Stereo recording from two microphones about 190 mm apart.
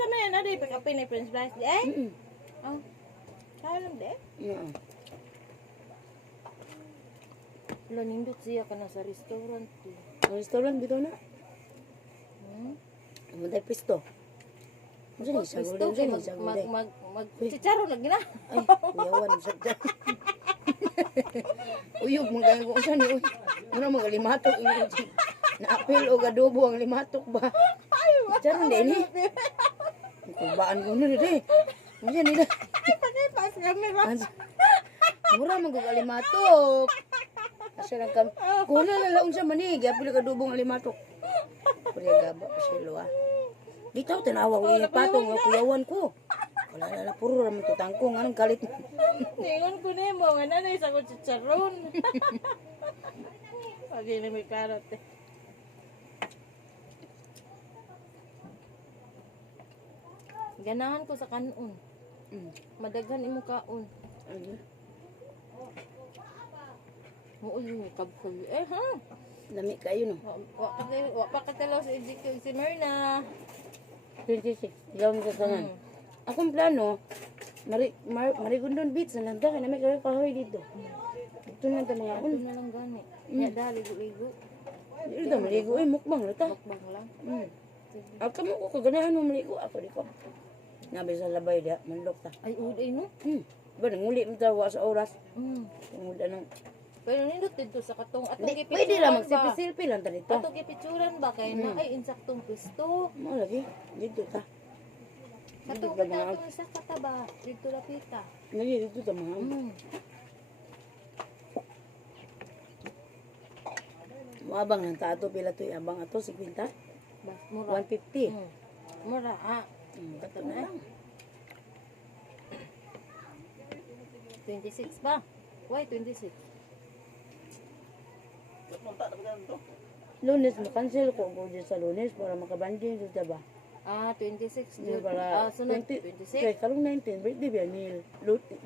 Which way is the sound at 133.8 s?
45° left (ahead or behind).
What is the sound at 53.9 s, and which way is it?
Speech, 45° left (ahead or behind).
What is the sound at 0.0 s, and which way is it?
A woman's voice, 45° left (ahead or behind).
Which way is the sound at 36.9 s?
40° left (ahead or behind).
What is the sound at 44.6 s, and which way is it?
Speech, 40° left (ahead or behind).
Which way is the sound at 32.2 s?
40° left (ahead or behind).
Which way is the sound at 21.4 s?
40° left (ahead or behind).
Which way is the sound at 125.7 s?
40° left (ahead or behind).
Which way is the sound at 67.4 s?
40° left (ahead or behind).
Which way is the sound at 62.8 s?
40° left (ahead or behind).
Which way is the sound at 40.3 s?
25° right (ahead or behind).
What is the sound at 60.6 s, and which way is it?
Speech, 45° left (ahead or behind).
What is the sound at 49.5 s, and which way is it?
A woman's voice, 40° left (ahead or behind).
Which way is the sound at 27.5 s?
45° left (ahead or behind).